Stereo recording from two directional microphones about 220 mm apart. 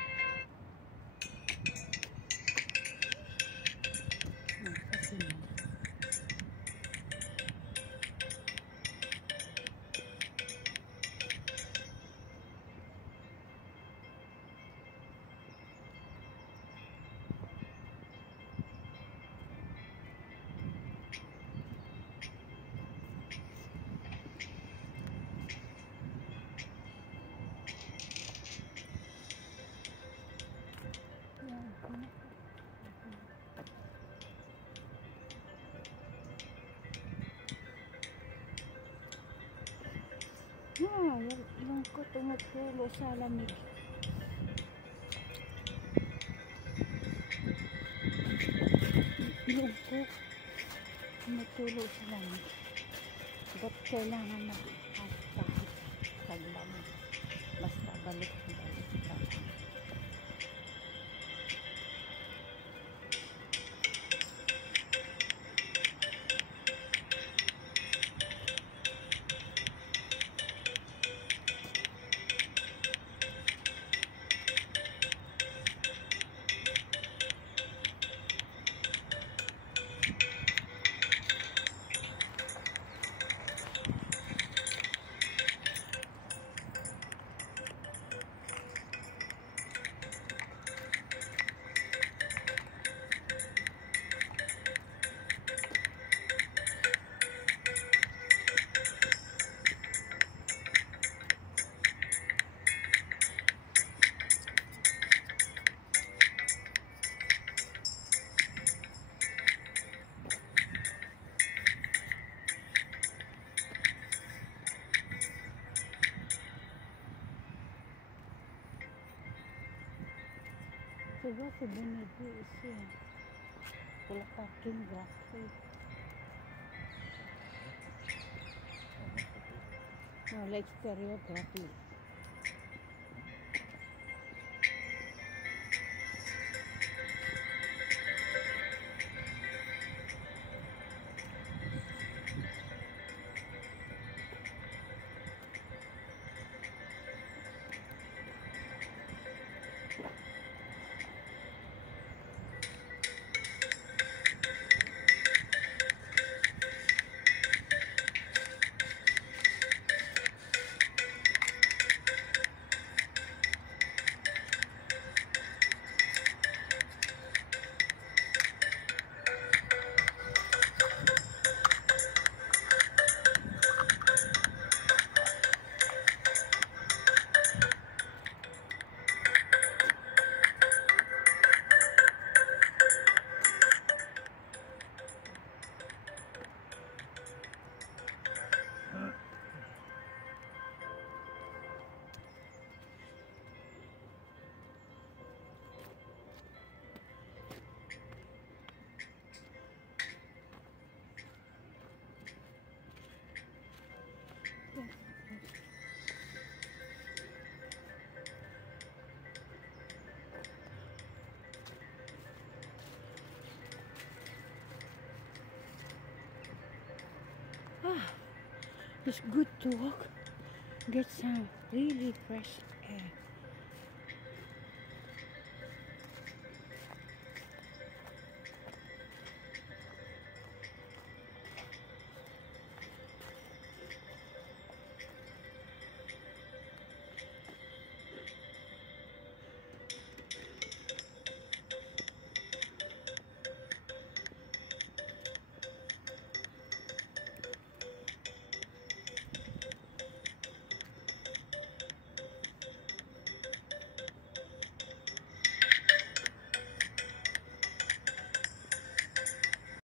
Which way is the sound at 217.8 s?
40° left (ahead or behind).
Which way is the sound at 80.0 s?
40° left (ahead or behind).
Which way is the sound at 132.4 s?
40° left (ahead or behind).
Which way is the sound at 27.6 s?
35° left (ahead or behind).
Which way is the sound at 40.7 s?
35° left (ahead or behind).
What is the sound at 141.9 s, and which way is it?
Music, 40° left (ahead or behind).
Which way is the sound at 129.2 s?
40° left (ahead or behind).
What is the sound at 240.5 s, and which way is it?
Music, 30° left (ahead or behind).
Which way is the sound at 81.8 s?
35° left (ahead or behind).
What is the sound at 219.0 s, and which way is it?
Speech, 25° left (ahead or behind).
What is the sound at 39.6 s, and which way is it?
Music, 35° left (ahead or behind).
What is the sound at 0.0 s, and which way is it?
Vehicle, 50° left (ahead or behind).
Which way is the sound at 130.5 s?
25° left (ahead or behind).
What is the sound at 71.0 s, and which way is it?
Music, 35° left (ahead or behind).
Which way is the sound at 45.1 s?
40° left (ahead or behind).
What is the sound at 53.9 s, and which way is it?
Speech, 15° left (ahead or behind).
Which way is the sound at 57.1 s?
30° left (ahead or behind).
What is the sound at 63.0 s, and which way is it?
Music, 35° left (ahead or behind).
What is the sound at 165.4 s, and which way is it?
Music, 45° left (ahead or behind).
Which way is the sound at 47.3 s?
45° left (ahead or behind).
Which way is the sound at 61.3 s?
30° left (ahead or behind).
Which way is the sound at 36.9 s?
45° left (ahead or behind).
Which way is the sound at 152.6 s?
45° left (ahead or behind).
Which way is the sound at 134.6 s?
40° left (ahead or behind).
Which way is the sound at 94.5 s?
40° left (ahead or behind).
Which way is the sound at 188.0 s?
30° left (ahead or behind).